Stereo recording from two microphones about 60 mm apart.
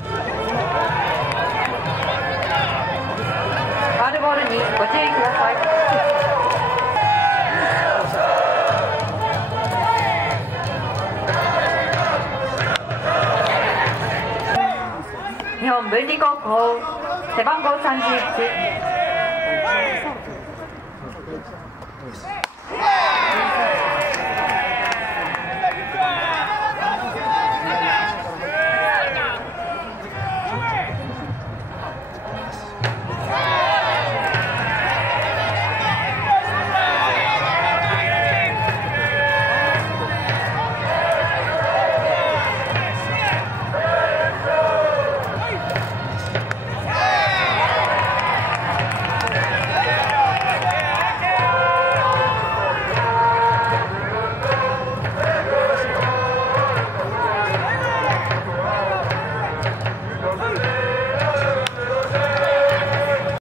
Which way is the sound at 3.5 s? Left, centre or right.
Right.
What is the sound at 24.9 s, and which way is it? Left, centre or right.
Run, right.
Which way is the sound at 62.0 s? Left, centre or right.
Right.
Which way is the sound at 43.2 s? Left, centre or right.
Right.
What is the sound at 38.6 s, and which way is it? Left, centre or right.
Music, right.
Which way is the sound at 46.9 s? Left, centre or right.
Centre.